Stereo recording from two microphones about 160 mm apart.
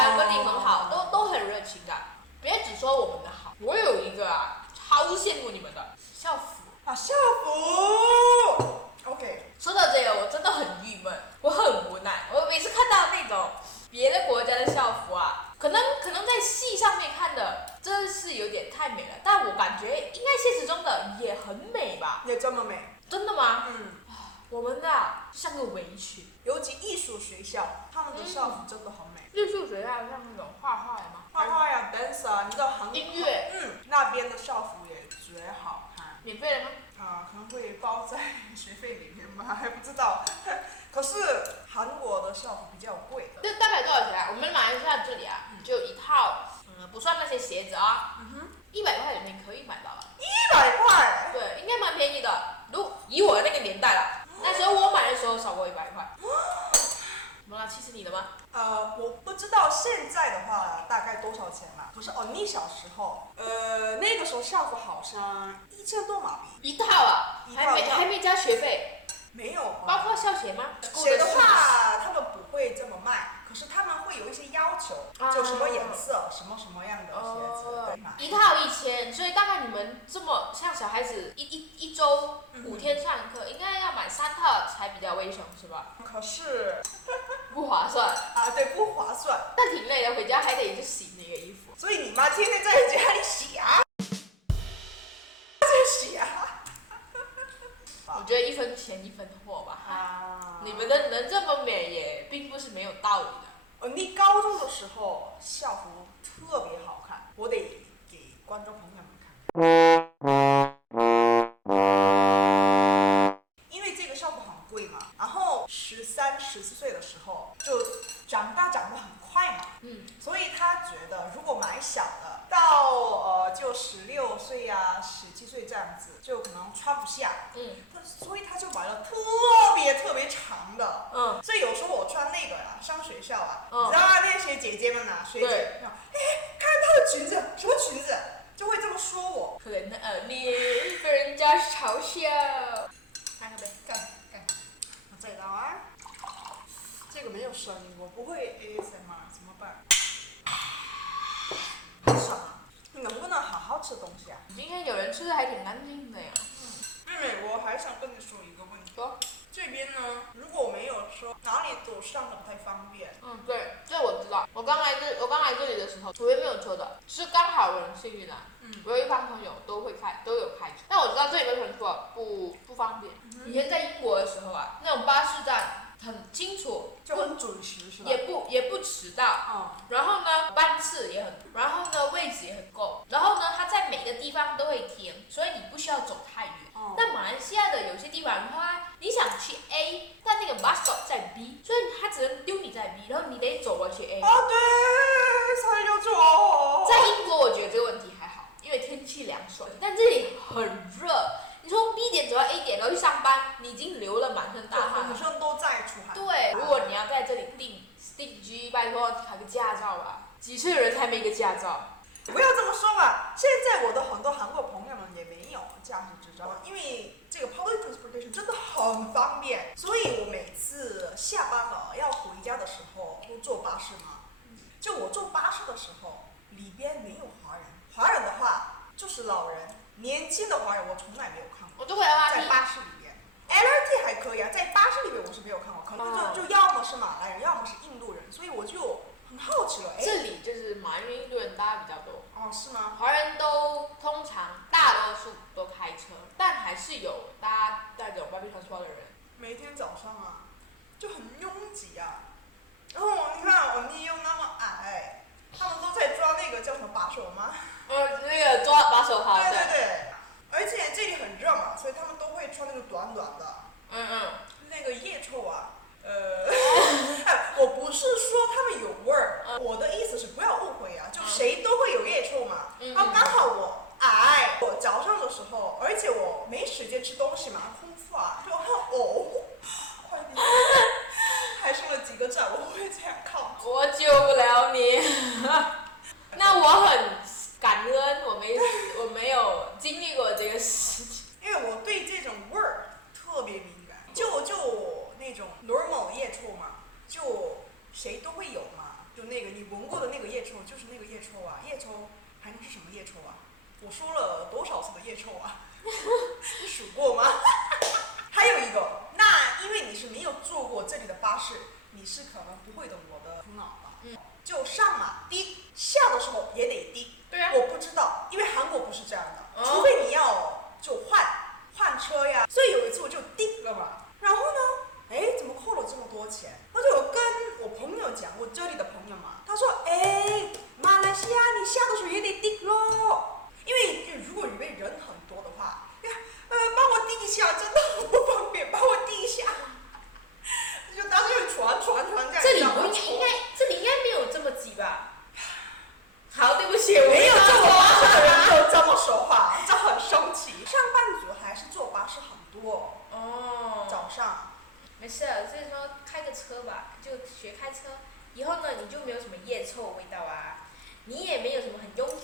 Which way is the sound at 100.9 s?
30° left (ahead or behind).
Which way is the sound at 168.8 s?
25° left (ahead or behind).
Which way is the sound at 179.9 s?
35° left (ahead or behind).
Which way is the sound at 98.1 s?
40° right (ahead or behind).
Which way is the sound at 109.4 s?
5° left (ahead or behind).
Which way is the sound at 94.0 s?
Centre (ahead or behind).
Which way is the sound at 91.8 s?
40° right (ahead or behind).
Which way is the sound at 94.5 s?
Centre (ahead or behind).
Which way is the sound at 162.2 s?
40° right (ahead or behind).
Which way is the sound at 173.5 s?
35° left (ahead or behind).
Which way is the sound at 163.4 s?
25° left (ahead or behind).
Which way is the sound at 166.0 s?
20° left (ahead or behind).